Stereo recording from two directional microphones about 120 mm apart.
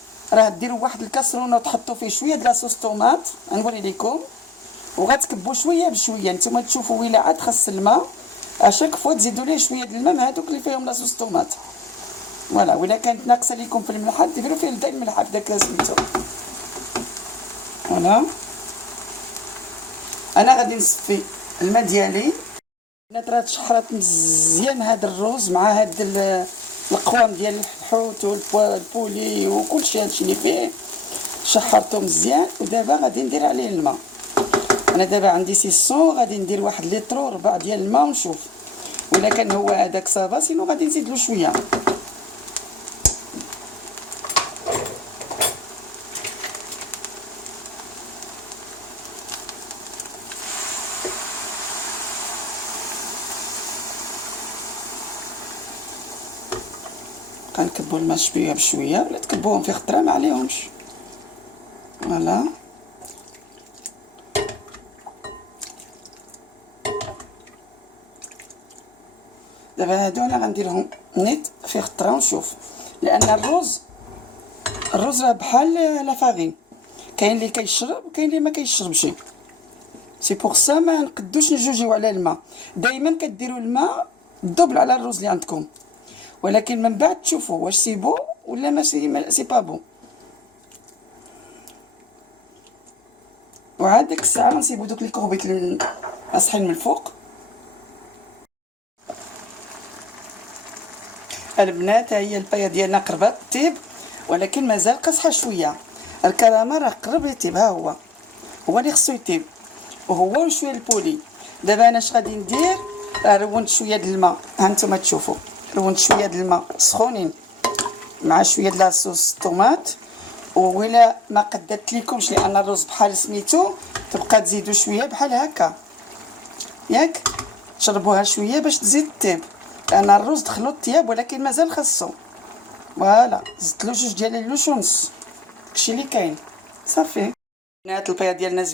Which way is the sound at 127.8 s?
35° left (ahead or behind).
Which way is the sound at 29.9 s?
45° left (ahead or behind).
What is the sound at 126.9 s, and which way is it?
Speech, centre (ahead or behind).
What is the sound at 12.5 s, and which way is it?
Speech, 50° left (ahead or behind).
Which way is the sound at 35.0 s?
50° left (ahead or behind).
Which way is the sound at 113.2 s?
40° left (ahead or behind).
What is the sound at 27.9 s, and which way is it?
Speech, 45° left (ahead or behind).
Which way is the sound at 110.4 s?
60° left (ahead or behind).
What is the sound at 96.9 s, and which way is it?
Speech, 70° left (ahead or behind).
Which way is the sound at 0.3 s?
40° left (ahead or behind).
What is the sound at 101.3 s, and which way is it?
Speech, 5° left (ahead or behind).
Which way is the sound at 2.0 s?
55° left (ahead or behind).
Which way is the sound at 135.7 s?
45° left (ahead or behind).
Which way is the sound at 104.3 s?
45° left (ahead or behind).